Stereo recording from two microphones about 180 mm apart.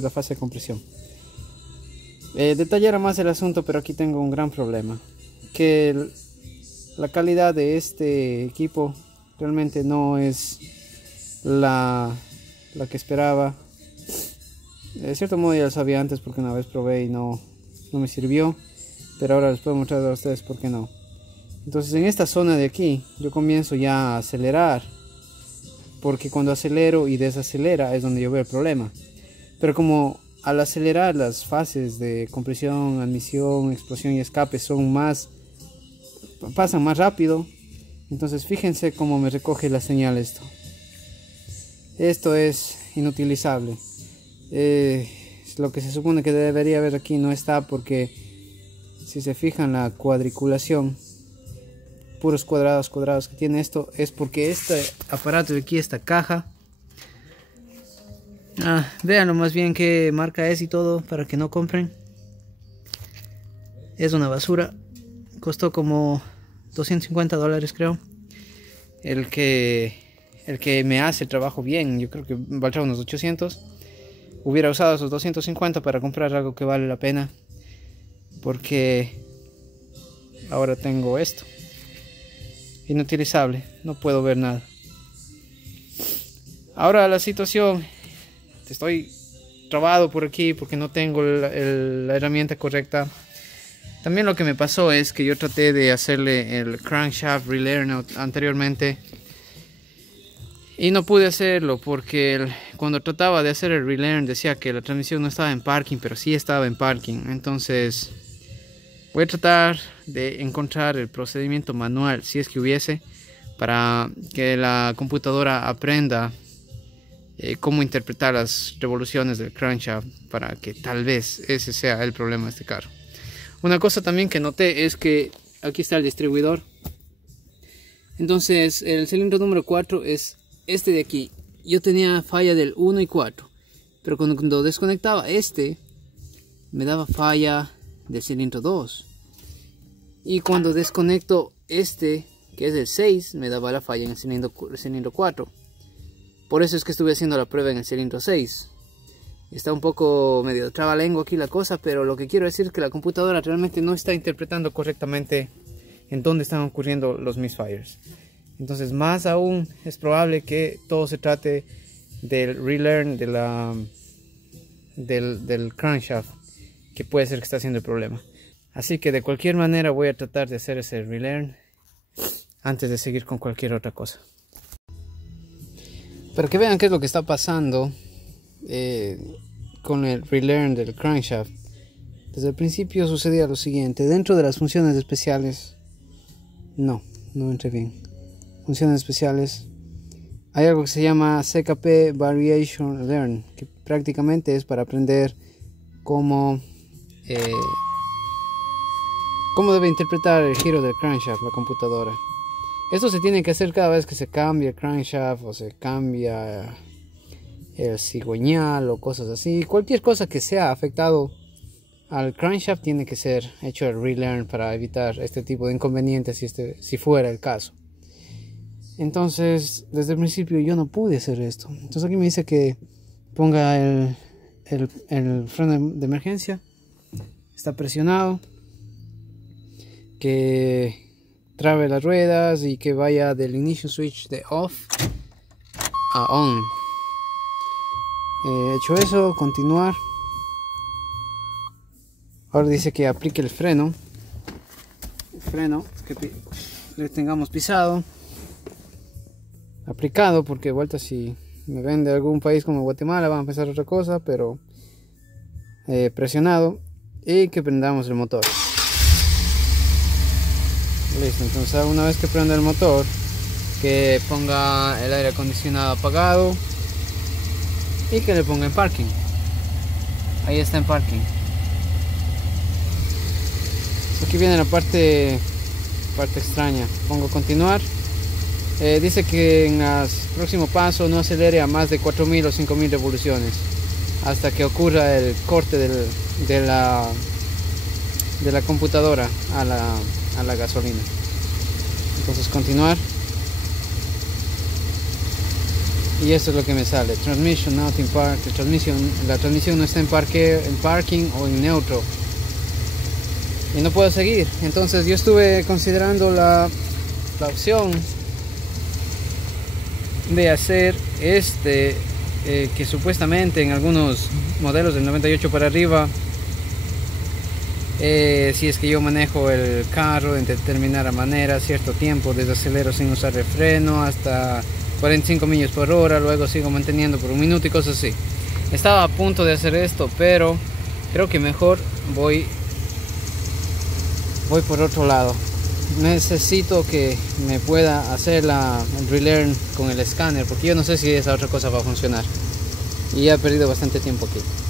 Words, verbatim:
la fase de compresión. Eh, detallaré más el asunto, pero aquí tengo un gran problema, que el, la calidad de este equipo realmente no es la, la que esperaba. De cierto modo ya lo sabía antes porque una vez probé y no, no me sirvió, pero ahora les puedo mostrar a ustedes por qué no. Entonces en esta zona de aquí yo comienzo ya a acelerar, porque cuando acelero y desacelera es donde yo veo el problema. Pero como al acelerar las fases de compresión, admisión, explosión y escape son más, pasan más rápido, entonces fíjense cómo me recoge la señal esto. Esto es inutilizable. Eh, lo que se supone que debería haber aquí no está, porque si se fijan la cuadriculación, puros cuadrados cuadrados que tiene esto, es porque este aparato de aquí, esta caja, ah, véanlo más bien qué marca es y todo para que no compren. Es una basura, costó como doscientos cincuenta dólares creo. El que, el que me hace el trabajo bien, yo creo que valdrá unos ochocientos. Hubiera usado esos doscientos cincuenta para comprar algo que vale la pena, porque ahora tengo esto inutilizable, no puedo ver nada. Ahora la situación, estoy trabado por aquí porque no tengo el, el, la herramienta correcta. También lo que me pasó es que yo traté de hacerle el crankshaft relearn anteriormente y no pude hacerlo, porque el, cuando trataba de hacer el relearn decía que la transmisión no estaba en parking, pero sí estaba en parking. Entonces voy a tratar de encontrar el procedimiento manual, si es que hubiese, para que la computadora aprenda eh, cómo interpretar las revoluciones del crankshaft, para que tal vez ese sea el problema de este carro. Una cosa también que noté es que aquí está el distribuidor. Entonces el cilindro número cuatro es este de aquí. Yo tenía falla del uno y cuatro, pero cuando, cuando desconectaba este me daba falla del cilindro dos, y cuando desconecto este que es el seis me daba la falla en el cilindro, el cilindro cuatro. Por eso es que estuve haciendo la prueba en el cilindro seis. Está un poco medio trabalengua aquí la cosa, pero lo que quiero decir es que la computadora realmente no está interpretando correctamente en dónde están ocurriendo los misfires. Entonces más aún es probable que todo se trate del relearn de la, del, del crankshaft, que puede ser que está haciendo el problema. Así que de cualquier manera voy a tratar de hacer ese relearn antes de seguir con cualquier otra cosa. Para que vean qué es lo que está pasando eh, con el relearn del crankshaft. Desde el principio sucedía lo siguiente. Dentro de las funciones especiales, no, no entré bien. Funciones especiales, hay algo que se llama C K P Variation Learn, que prácticamente es para aprender cómo eh, cómo debe interpretar el giro del crankshaft la computadora. Esto se tiene que hacer cada vez que se cambia el crankshaft o se cambia el cigüeñal o cosas así. Cualquier cosa que sea afectado al crankshaft tiene que ser hecho el relearn para evitar este tipo de inconvenientes si, este, si fuera el caso. Entonces, desde el principio yo no pude hacer esto. Entonces aquí me dice que ponga el, el, el freno de emergencia. Está presionado. Que trabe las ruedas y que vaya del ignition switch de off a on. Eh, hecho eso, continuar. Ahora dice que aplique el freno. El freno que le tengamos pisado. Aplicado, porque de vuelta si me ven de algún país como Guatemala van a pensar otra cosa, pero eh, presionado, y que prendamos el motor. Listo, entonces una vez que prenda el motor, que ponga el aire acondicionado apagado y que le ponga en parking. Ahí está en parking. Aquí viene la parte parte extraña. Pongo continuar. Eh, dice que en el próximo paso no acelere a más de cuatro mil o cinco mil revoluciones hasta que ocurra el corte del, de, la, de la computadora a la, a la gasolina. Entonces continuar. Y esto es lo que me sale. Transmission not in park. La transmisión, la transmisión no está en, parque, en parking o en neutro. Y no puedo seguir. Entonces yo estuve considerando la, la opción de hacer este eh, que supuestamente en algunos modelos del noventa y ocho para arriba, eh, si es que yo manejo el carro de determinada manera cierto tiempo, desacelero sin usar el freno hasta cuarenta y cinco millas por hora, luego sigo manteniendo por un minuto y cosas así. Estaba a punto de hacer esto, pero creo que mejor voy voy por otro lado. Necesito que me pueda hacer la, el relearn con el escáner, porque yo no sé si esa otra cosa va a funcionar y he perdido bastante tiempo aquí.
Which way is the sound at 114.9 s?
Centre (ahead or behind).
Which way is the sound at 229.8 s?
5° right (ahead or behind).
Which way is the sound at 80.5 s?
Centre (ahead or behind).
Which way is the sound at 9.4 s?
5° right (ahead or behind).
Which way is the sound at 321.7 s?
5° right (ahead or behind).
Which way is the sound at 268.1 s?
Centre (ahead or behind).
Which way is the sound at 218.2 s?
5° right (ahead or behind).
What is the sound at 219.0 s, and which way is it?
Speech, 5° right (ahead or behind).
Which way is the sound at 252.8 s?
5° right (ahead or behind).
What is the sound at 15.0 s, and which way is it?
Speech, 5° right (ahead or behind).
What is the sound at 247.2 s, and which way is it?
Speech, 5° left (ahead or behind).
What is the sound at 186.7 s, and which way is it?
Speech, 5° left (ahead or behind).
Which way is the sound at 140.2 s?
25° right (ahead or behind).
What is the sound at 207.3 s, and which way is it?
Speech, 10° right (ahead or behind).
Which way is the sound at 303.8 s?
5° right (ahead or behind).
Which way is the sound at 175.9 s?
5° left (ahead or behind).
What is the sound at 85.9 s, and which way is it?
Music, 5° left (ahead or behind).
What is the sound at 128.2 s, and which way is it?
Speech, 35° right (ahead or behind).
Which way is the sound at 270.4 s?
Centre (ahead or behind).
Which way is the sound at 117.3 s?
Centre (ahead or behind).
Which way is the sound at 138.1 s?
25° right (ahead or behind).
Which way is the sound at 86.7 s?
Centre (ahead or behind).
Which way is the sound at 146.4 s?
20° right (ahead or behind).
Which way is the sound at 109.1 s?
5° left (ahead or behind).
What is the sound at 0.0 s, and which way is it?
Speech, 10° right (ahead or behind).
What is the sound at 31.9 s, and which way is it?
Speech, 15° right (ahead or behind).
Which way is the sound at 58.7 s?
5° left (ahead or behind).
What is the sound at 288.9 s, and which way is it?
Speech, centre (ahead or behind).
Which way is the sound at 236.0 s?
Centre (ahead or behind).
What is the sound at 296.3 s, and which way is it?
Speech, centre (ahead or behind).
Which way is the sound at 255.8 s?
Centre (ahead or behind).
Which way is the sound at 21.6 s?
20° right (ahead or behind).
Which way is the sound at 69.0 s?
5° left (ahead or behind).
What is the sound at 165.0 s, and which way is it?
Speech, 15° right (ahead or behind).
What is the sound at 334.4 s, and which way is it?
Speech, 10° right (ahead or behind).